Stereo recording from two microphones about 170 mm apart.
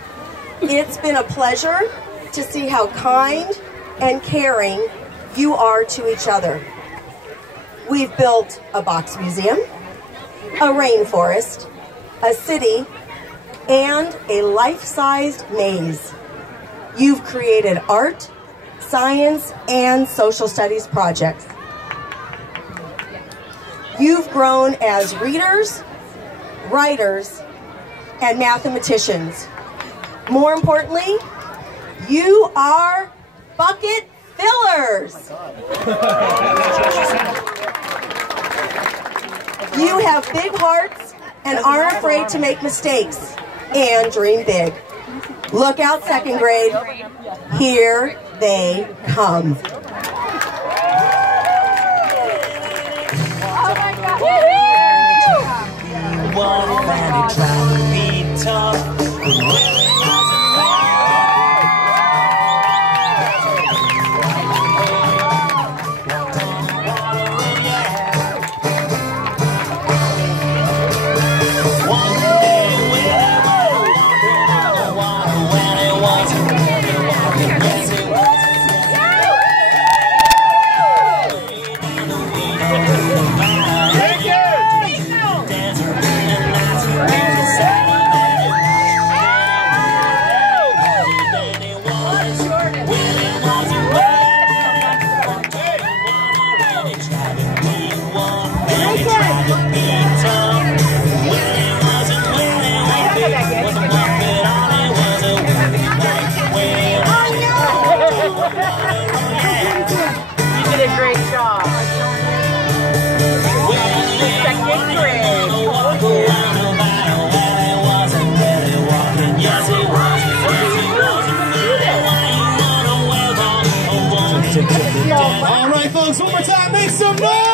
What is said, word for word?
It's been a pleasure to see how kind and caring you are to each other. We've built a box museum, a rainforest, a city, and a life-sized maze. You've created art, science, and social studies projects. You've grown as readers, writers, and mathematicians. More importantly, you are bucket fillers. You have big hearts and aren't afraid to make mistakes and dream big. Look out, second grade. Here they come. Oh my God. You want to try to be tough. All right, folks, one more time, make some noise!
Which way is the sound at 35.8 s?
70° right (ahead or behind).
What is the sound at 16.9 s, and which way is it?
A woman's voice, 20° right (ahead or behind).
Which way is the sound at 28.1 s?
20° right (ahead or behind).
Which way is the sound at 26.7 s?
20° right (ahead or behind).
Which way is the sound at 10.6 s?
15° right (ahead or behind).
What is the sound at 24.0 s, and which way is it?
A woman's voice, 20° right (ahead or behind).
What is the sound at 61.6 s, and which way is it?
Music, 55° left (ahead or behind).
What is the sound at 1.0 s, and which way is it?
A woman's voice, 15° right (ahead or behind).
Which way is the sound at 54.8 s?
20° right (ahead or behind).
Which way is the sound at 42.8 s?
20° right (ahead or behind).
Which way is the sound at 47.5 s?
20° right (ahead or behind).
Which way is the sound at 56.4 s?
20° right (ahead or behind).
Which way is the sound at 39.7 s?
20° right (ahead or behind).